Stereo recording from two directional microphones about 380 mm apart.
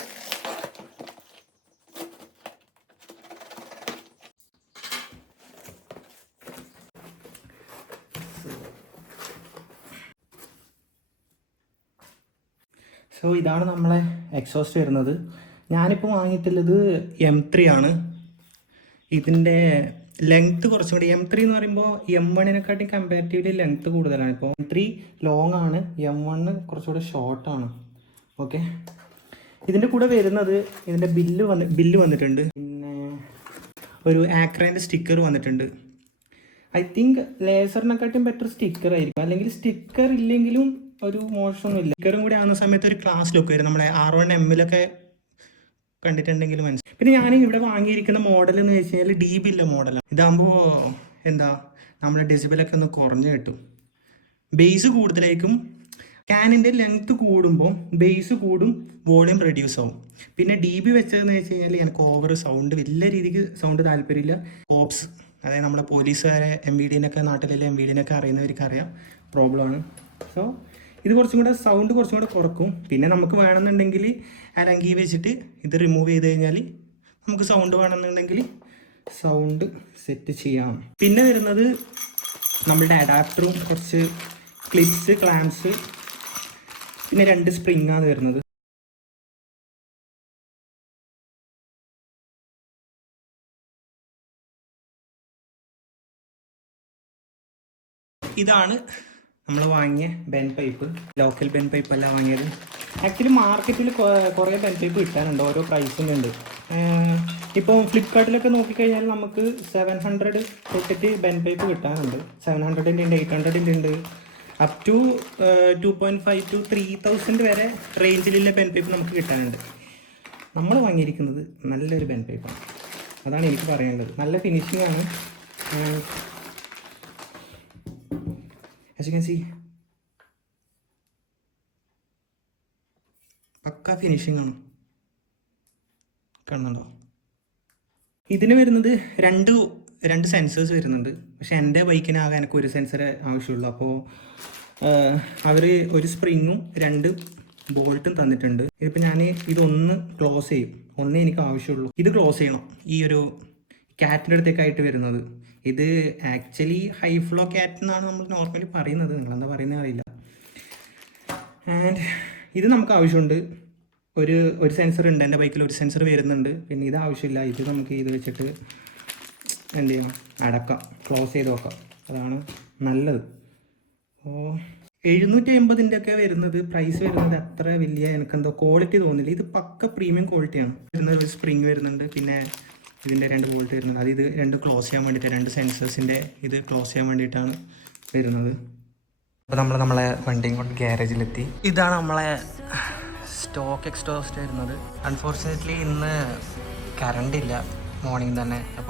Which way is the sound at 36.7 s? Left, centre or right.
Right.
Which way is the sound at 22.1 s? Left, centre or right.
Right.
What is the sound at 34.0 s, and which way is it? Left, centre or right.
Speech, centre.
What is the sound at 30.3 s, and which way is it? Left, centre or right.
Speech, centre.